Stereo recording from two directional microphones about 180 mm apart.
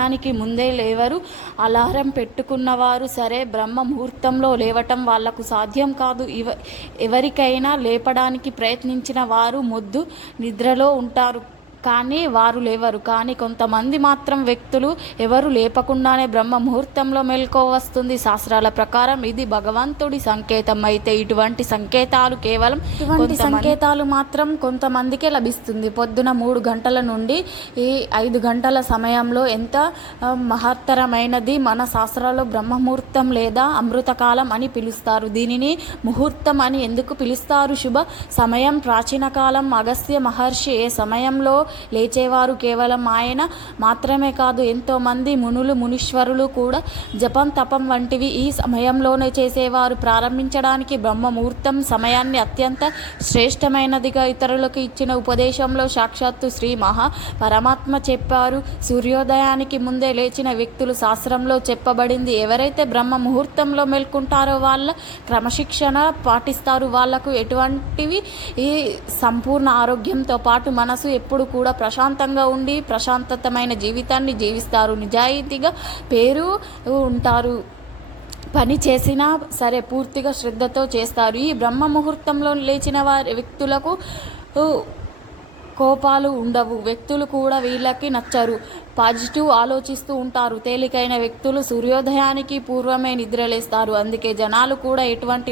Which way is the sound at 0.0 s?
40° right (ahead or behind).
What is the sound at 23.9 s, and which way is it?
A woman's voice, 30° right (ahead or behind).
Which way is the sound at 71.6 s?
25° right (ahead or behind).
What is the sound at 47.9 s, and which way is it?
A woman's voice, 30° right (ahead or behind).